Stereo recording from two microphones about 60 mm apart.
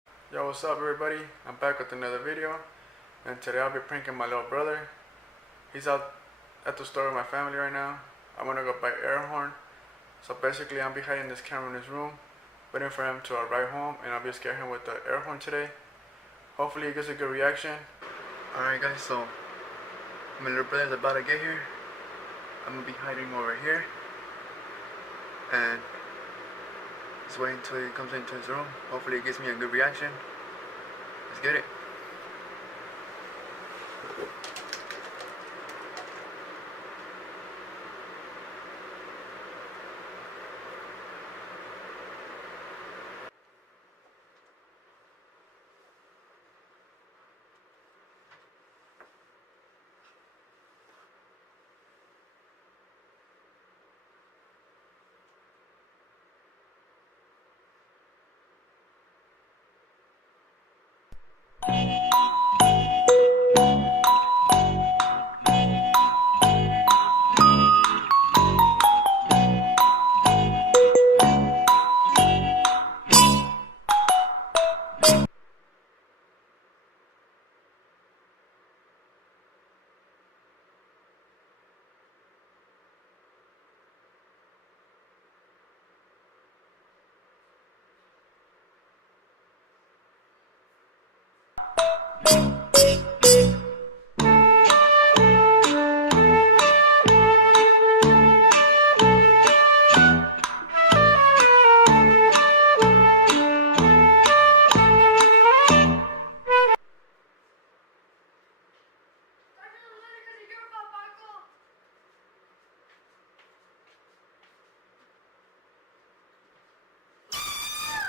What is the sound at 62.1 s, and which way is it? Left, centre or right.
Music, centre.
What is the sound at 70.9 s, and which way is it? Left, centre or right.
Music, centre.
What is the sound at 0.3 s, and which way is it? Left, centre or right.
Speech, centre.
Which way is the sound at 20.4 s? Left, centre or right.
Centre.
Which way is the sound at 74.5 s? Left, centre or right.
Centre.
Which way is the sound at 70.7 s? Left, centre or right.
Centre.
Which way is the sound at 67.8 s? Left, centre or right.
Centre.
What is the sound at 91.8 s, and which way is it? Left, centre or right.
Music, centre.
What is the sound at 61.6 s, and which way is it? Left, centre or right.
Music, left.